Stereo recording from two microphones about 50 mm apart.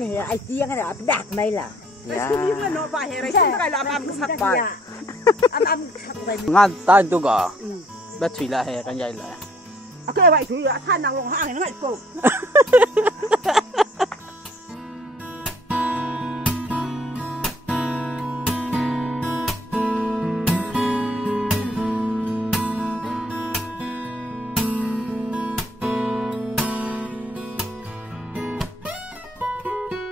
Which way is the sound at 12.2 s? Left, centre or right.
Right.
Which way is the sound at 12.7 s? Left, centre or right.
Right.